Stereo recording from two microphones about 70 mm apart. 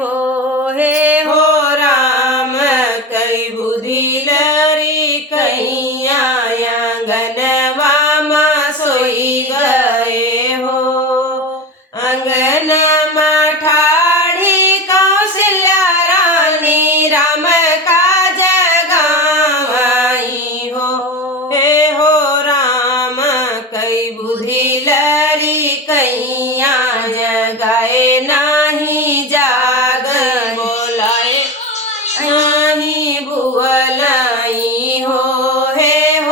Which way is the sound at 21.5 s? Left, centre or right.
Left.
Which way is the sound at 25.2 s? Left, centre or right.
Right.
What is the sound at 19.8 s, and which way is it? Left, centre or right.
Mantra, right.